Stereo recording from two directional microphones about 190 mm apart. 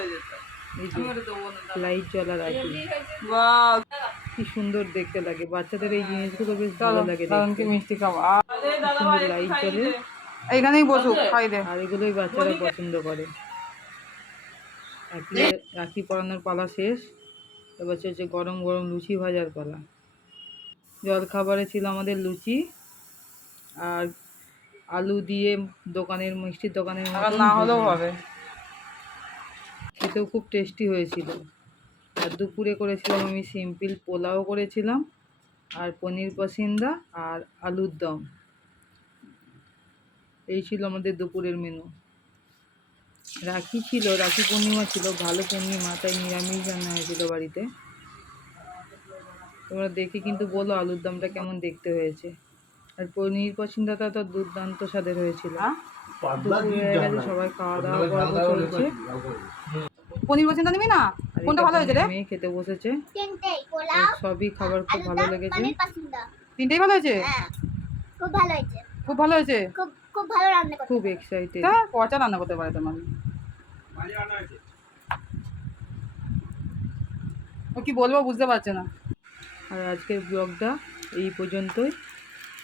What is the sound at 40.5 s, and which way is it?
Speech, 10° left (ahead or behind).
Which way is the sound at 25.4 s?
10° left (ahead or behind).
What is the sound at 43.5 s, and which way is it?
Speech, 10° left (ahead or behind).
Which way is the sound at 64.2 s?
10° left (ahead or behind).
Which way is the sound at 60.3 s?
15° left (ahead or behind).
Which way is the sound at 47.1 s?
10° left (ahead or behind).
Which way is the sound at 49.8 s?
10° left (ahead or behind).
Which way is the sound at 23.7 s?
10° left (ahead or behind).